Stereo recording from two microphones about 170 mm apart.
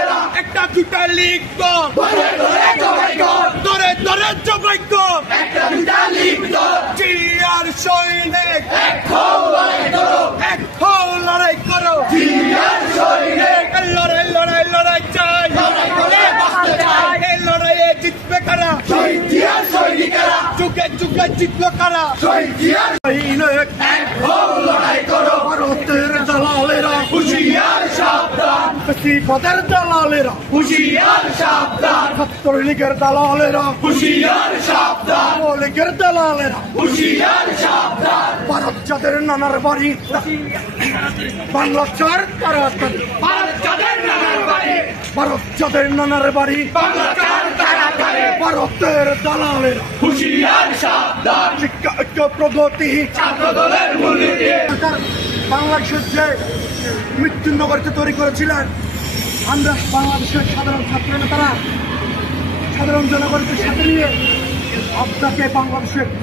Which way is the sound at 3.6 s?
Centre (ahead or behind).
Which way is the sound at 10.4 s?
10° right (ahead or behind).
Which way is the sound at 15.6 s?
45° right (ahead or behind).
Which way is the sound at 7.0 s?
15° right (ahead or behind).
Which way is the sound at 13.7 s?
10° right (ahead or behind).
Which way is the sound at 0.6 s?
10° right (ahead or behind).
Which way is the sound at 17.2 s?
15° right (ahead or behind).